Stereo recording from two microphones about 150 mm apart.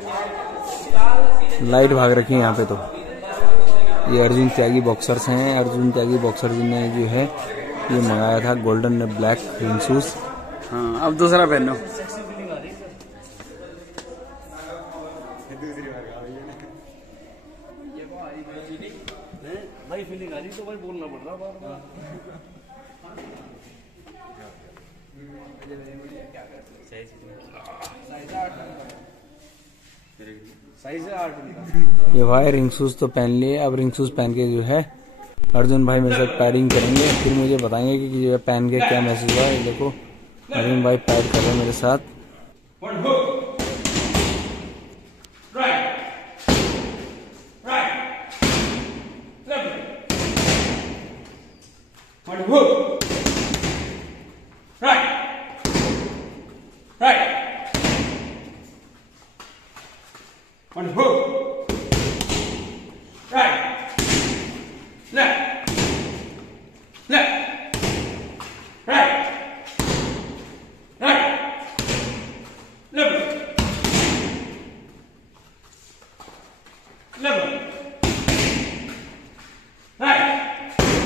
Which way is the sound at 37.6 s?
30° left (ahead or behind).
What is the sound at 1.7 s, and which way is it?
A man's voice, 30° left (ahead or behind).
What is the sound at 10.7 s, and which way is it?
A man's voice, 15° right (ahead or behind).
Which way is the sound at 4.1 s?
25° left (ahead or behind).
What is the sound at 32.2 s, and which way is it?
Speech, 30° left (ahead or behind).